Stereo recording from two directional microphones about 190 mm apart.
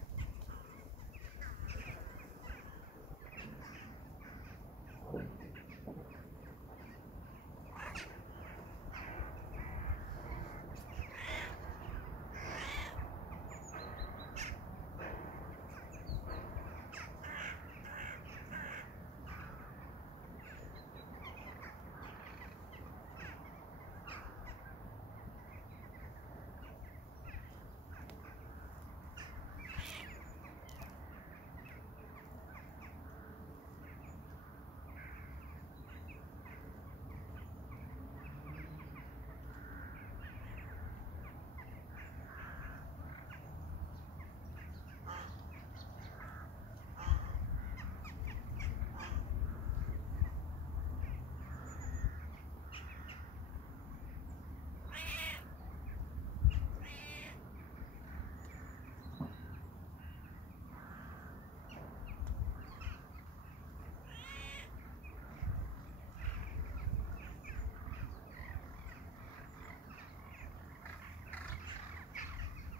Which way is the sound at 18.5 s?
45° right (ahead or behind).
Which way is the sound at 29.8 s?
Centre (ahead or behind).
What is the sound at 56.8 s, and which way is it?
Owl, 10° left (ahead or behind).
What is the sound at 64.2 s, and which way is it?
Owl, 5° left (ahead or behind).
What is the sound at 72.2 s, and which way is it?
Crow, 40° left (ahead or behind).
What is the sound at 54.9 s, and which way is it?
Cat, 10° left (ahead or behind).